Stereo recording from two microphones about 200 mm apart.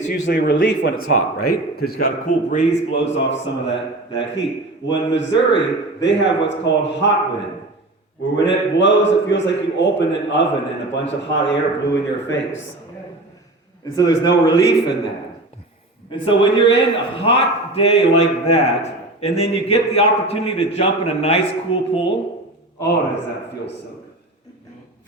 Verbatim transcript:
It's usually a relief when it's hot, right? Because you've got a cool breeze, blows off some of that, that heat. Well, in Missouri, they have what's called hot wind, where when it blows, it feels like you opened an oven and a bunch of hot air blew in your face. And so there's no relief in that. And so when you're in a hot day like that, and then you get the opportunity to jump in a nice, cool pool, oh, does that feel so good.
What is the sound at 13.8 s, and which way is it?
A man's voice, 20° left (ahead or behind).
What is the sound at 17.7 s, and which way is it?
A man's voice, 30° left (ahead or behind).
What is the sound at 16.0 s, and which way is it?
A man's voice, 25° left (ahead or behind).